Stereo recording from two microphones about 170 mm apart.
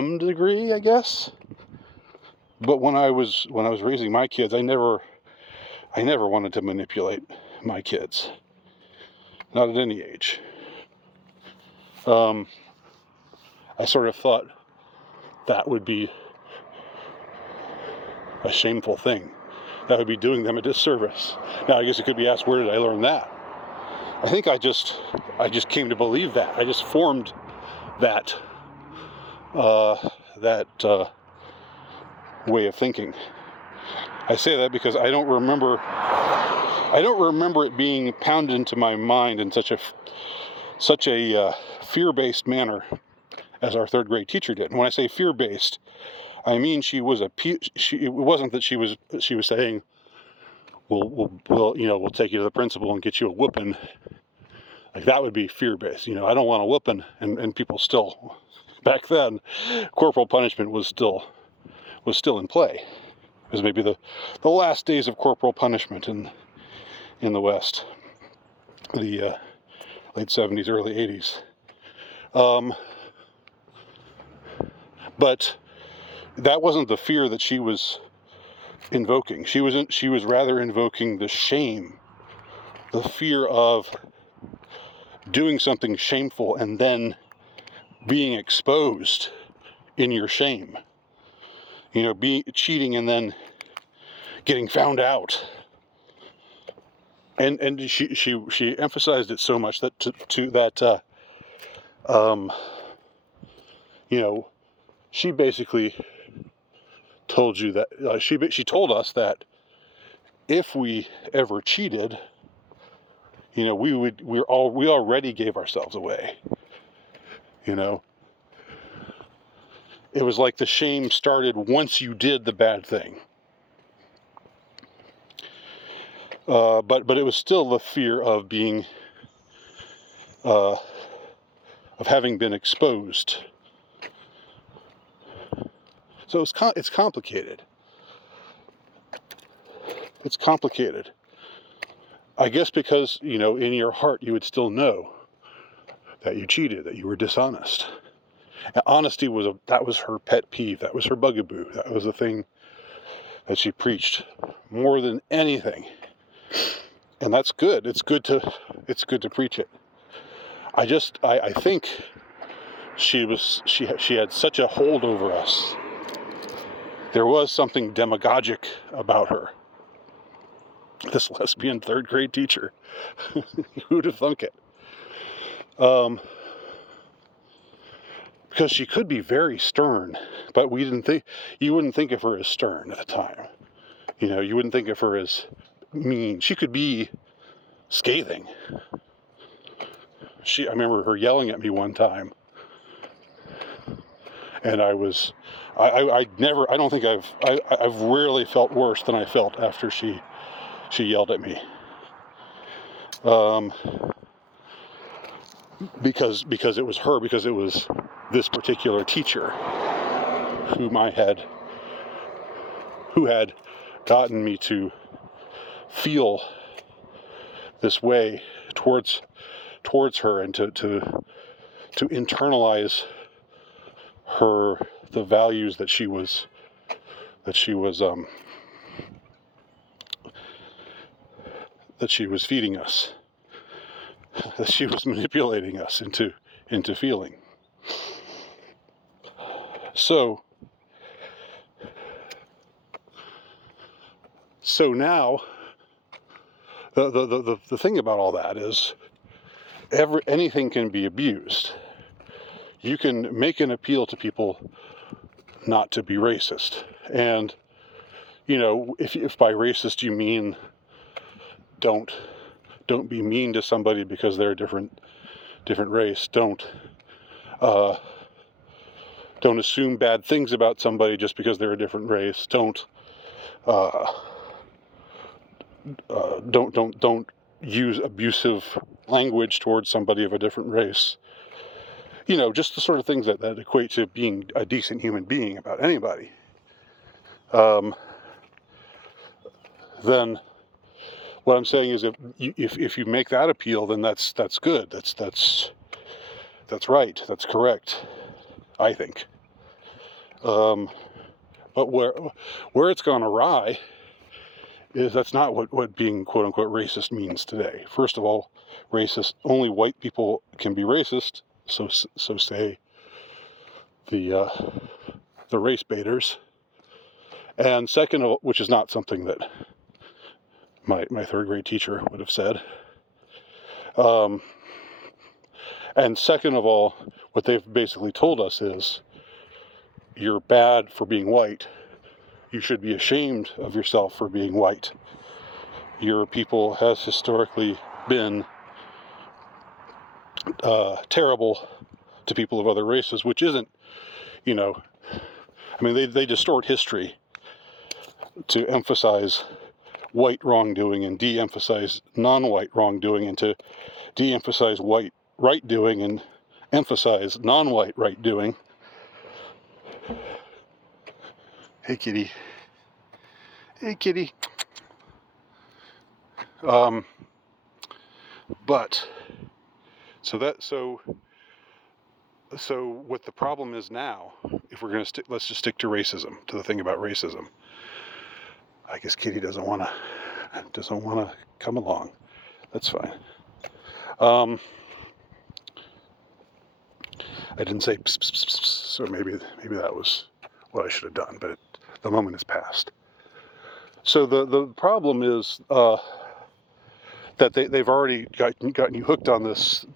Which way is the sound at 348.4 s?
40° left (ahead or behind).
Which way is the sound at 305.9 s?
40° left (ahead or behind).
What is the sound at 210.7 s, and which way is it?
Speech, 50° left (ahead or behind).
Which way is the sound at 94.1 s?
40° left (ahead or behind).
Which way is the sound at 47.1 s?
40° left (ahead or behind).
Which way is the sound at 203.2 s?
35° left (ahead or behind).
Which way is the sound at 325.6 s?
40° left (ahead or behind).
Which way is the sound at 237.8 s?
40° left (ahead or behind).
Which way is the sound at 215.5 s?
45° left (ahead or behind).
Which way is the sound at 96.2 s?
40° left (ahead or behind).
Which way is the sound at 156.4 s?
55° left (ahead or behind).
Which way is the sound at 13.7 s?
45° left (ahead or behind).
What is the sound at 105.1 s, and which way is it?
Speech, 40° left (ahead or behind).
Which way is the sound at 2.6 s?
40° left (ahead or behind).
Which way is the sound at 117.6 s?
40° left (ahead or behind).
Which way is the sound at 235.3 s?
40° left (ahead or behind).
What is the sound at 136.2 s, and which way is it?
Speech, 45° left (ahead or behind).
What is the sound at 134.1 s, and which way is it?
Vehicle, 40° left (ahead or behind).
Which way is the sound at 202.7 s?
45° left (ahead or behind).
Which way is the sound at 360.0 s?
40° left (ahead or behind).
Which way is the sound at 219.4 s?
45° left (ahead or behind).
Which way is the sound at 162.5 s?
50° left (ahead or behind).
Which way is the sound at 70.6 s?
45° left (ahead or behind).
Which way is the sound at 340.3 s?
40° left (ahead or behind).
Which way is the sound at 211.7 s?
50° left (ahead or behind).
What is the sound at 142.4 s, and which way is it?
Speech, 45° left (ahead or behind).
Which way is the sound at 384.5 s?
45° left (ahead or behind).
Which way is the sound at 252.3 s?
35° left (ahead or behind).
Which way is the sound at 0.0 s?
50° left (ahead or behind).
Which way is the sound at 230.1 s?
40° left (ahead or behind).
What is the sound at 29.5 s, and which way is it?
Speech, 45° left (ahead or behind).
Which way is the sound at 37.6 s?
35° left (ahead or behind).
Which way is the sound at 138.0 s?
30° left (ahead or behind).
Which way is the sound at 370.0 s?
5° left (ahead or behind).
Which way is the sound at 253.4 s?
35° left (ahead or behind).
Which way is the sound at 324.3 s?
55° left (ahead or behind).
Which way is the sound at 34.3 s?
45° left (ahead or behind).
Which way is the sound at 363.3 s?
5° left (ahead or behind).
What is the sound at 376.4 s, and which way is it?
Speech, 5° left (ahead or behind).